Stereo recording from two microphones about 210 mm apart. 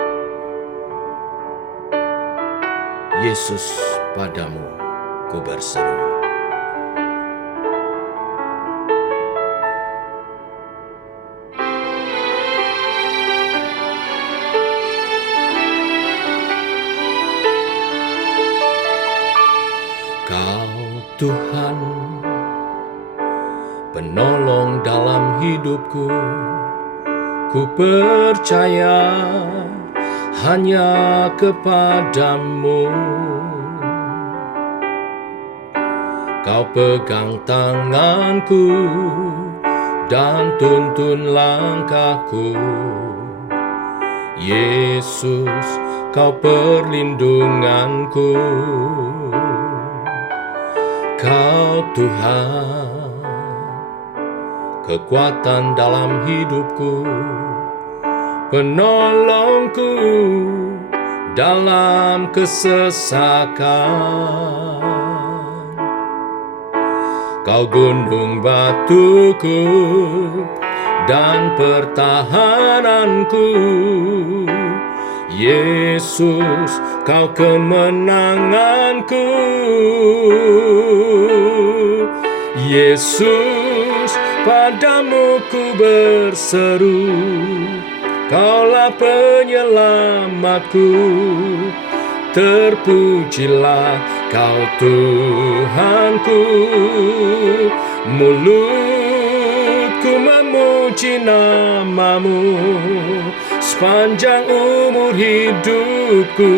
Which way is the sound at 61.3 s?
65° left (ahead or behind).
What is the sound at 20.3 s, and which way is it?
Music, 65° left (ahead or behind).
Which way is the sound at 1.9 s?
35° right (ahead or behind).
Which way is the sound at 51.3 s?
40° left (ahead or behind).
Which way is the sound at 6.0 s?
40° right (ahead or behind).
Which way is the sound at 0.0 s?
40° right (ahead or behind).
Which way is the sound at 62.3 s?
65° left (ahead or behind).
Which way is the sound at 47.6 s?
60° left (ahead or behind).